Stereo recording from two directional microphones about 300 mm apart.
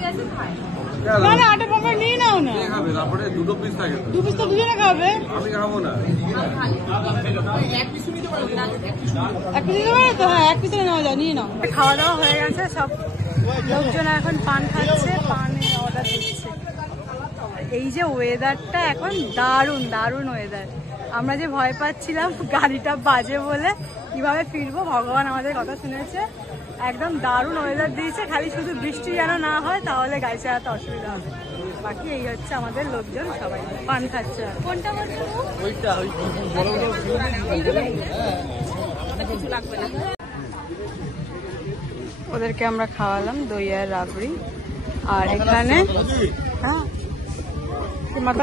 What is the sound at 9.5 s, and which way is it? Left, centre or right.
Speech, centre.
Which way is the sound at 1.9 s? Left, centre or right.
Centre.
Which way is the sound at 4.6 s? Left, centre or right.
Right.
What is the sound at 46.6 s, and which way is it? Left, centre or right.
Speech, centre.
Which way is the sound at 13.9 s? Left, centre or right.
Centre.